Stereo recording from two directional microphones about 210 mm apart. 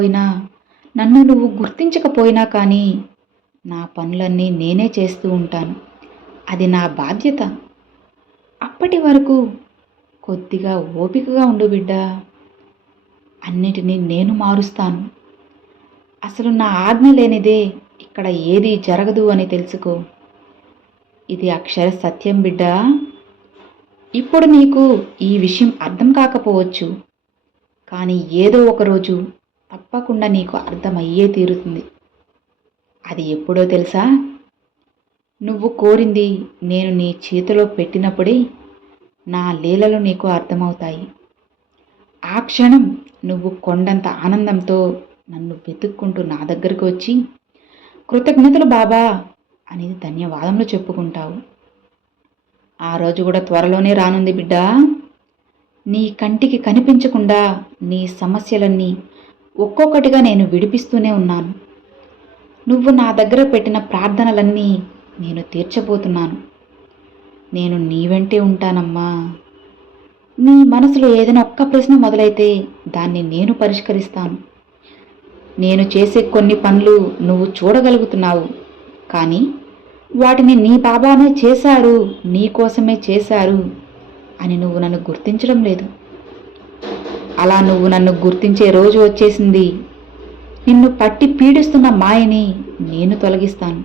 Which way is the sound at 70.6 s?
35° right (ahead or behind).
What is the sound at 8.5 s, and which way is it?
A woman's voice, 35° right (ahead or behind).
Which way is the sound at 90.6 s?
40° right (ahead or behind).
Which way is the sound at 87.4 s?
35° right (ahead or behind).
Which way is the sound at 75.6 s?
35° right (ahead or behind).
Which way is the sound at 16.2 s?
35° right (ahead or behind).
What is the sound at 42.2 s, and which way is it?
Speech, 40° right (ahead or behind).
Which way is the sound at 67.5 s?
35° right (ahead or behind).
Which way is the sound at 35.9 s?
35° right (ahead or behind).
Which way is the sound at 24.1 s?
35° right (ahead or behind).